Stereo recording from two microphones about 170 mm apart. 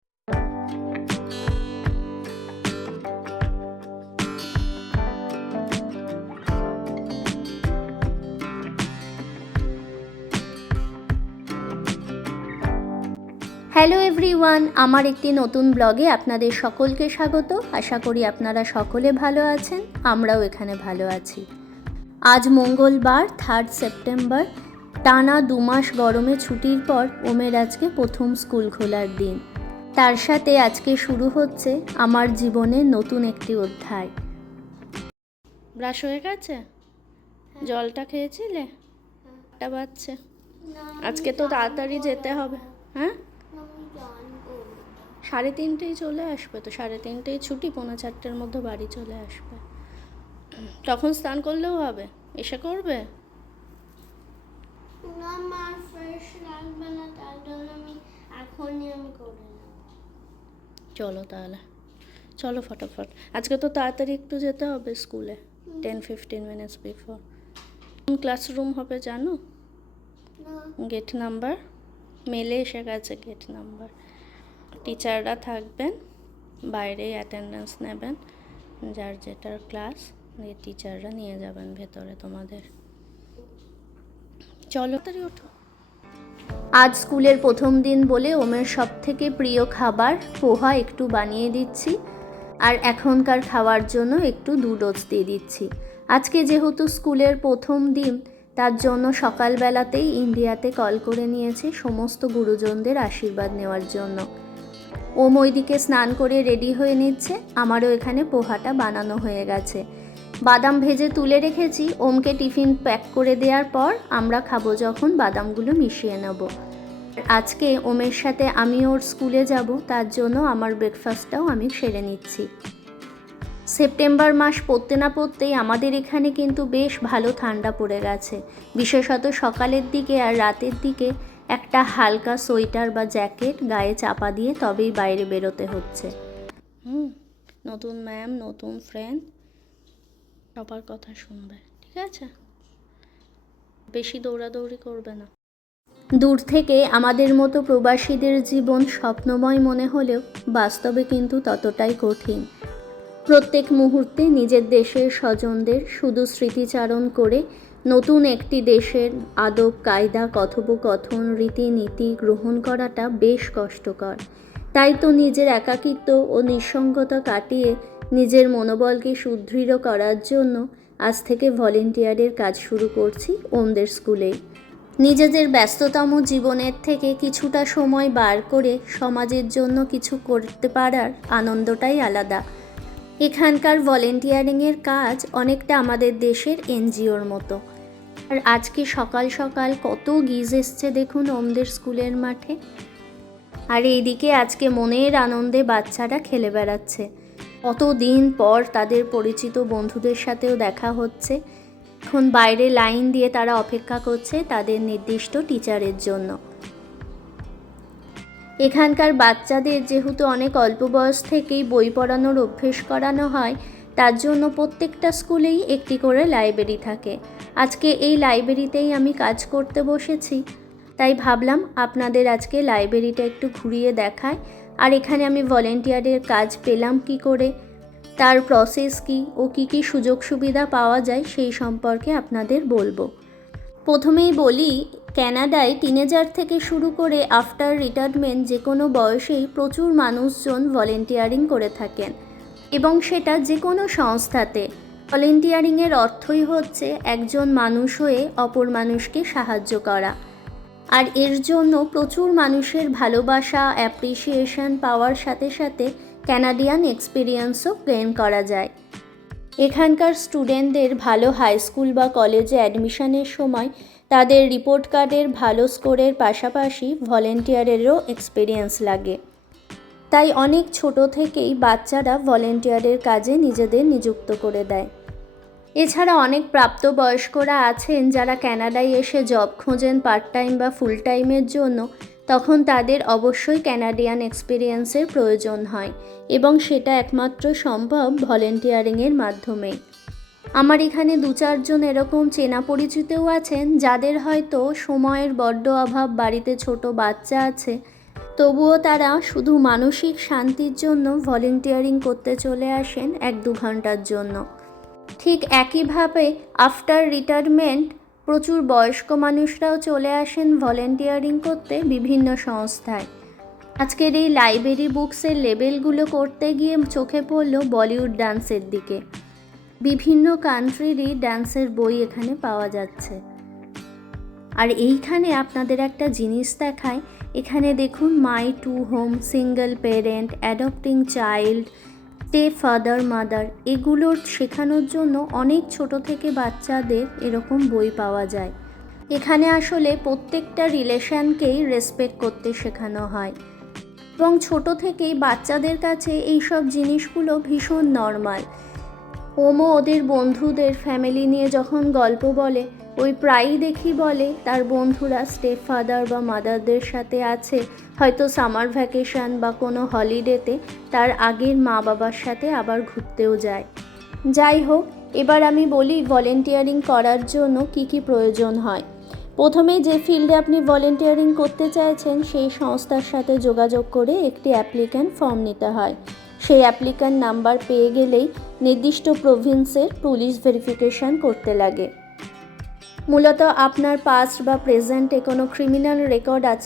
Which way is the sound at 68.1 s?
Centre (ahead or behind).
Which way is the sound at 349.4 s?
5° left (ahead or behind).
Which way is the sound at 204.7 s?
5° left (ahead or behind).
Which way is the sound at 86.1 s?
Centre (ahead or behind).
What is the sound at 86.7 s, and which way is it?
A woman's voice, 15° left (ahead or behind).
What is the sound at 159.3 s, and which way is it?
A woman's voice, 15° left (ahead or behind).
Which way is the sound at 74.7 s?
5° right (ahead or behind).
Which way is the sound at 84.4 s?
10° right (ahead or behind).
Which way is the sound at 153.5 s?
5° left (ahead or behind).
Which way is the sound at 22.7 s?
20° left (ahead or behind).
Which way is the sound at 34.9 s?
Centre (ahead or behind).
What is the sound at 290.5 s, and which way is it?
A woman's voice, 15° left (ahead or behind).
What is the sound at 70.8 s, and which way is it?
A woman's voice, 5° right (ahead or behind).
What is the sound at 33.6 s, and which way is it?
Speech, 5° left (ahead or behind).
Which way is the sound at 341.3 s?
15° left (ahead or behind).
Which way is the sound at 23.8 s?
Centre (ahead or behind).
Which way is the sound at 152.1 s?
Centre (ahead or behind).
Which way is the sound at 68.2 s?
Centre (ahead or behind).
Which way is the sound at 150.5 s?
15° left (ahead or behind).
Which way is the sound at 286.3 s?
20° left (ahead or behind).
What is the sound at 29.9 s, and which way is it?
A woman's voice, 20° left (ahead or behind).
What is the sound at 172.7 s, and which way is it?
Speech, centre (ahead or behind).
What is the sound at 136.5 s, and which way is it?
Speech, 10° right (ahead or behind).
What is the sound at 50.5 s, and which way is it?
A woman's voice, 10° right (ahead or behind).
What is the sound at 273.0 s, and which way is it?
A woman's voice, 15° left (ahead or behind).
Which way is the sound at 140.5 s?
5° right (ahead or behind).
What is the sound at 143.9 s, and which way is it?
Speech, 5° right (ahead or behind).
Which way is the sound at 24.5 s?
Centre (ahead or behind).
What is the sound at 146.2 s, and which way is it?
Speech, 15° left (ahead or behind).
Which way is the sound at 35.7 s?
10° right (ahead or behind).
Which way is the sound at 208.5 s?
15° left (ahead or behind).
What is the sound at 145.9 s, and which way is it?
Music, centre (ahead or behind).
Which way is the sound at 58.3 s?
5° right (ahead or behind).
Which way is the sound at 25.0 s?
15° left (ahead or behind).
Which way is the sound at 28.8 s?
Centre (ahead or behind).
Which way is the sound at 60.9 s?
Centre (ahead or behind).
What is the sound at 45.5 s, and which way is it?
A woman's voice, 25° right (ahead or behind).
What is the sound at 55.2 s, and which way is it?
Child singing, 10° right (ahead or behind).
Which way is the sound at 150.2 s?
Centre (ahead or behind).